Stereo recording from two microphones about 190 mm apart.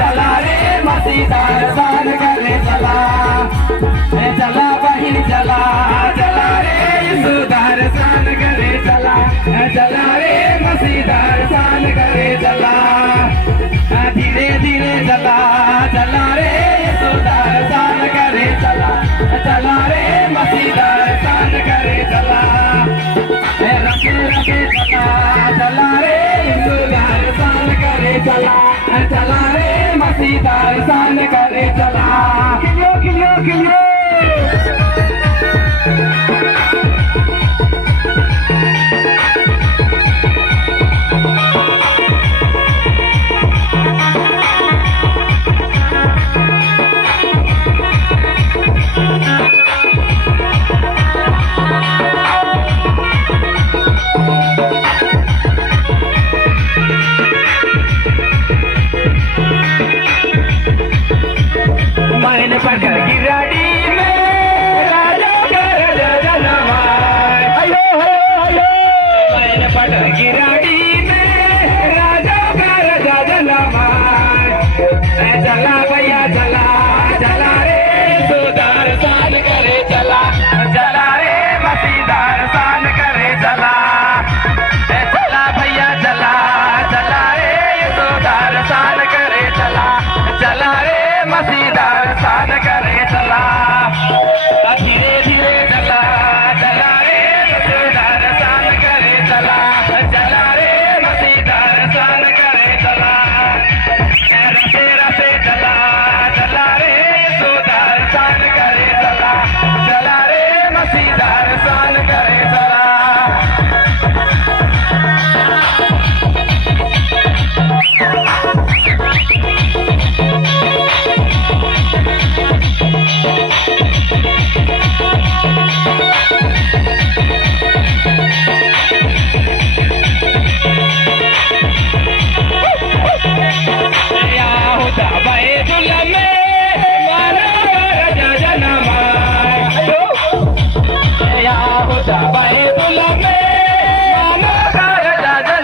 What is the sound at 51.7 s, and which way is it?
Music, centre (ahead or behind).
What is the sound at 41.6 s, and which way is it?
Music, 30° left (ahead or behind).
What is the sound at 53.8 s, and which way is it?
Music, 20° right (ahead or behind).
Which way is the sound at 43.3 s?
15° left (ahead or behind).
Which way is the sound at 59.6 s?
60° right (ahead or behind).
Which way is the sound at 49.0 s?
40° left (ahead or behind).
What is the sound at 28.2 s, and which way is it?
Music, 40° left (ahead or behind).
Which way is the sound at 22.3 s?
50° left (ahead or behind).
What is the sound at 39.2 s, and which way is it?
Music, 20° left (ahead or behind).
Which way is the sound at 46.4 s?
25° left (ahead or behind).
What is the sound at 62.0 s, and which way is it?
Music, 20° right (ahead or behind).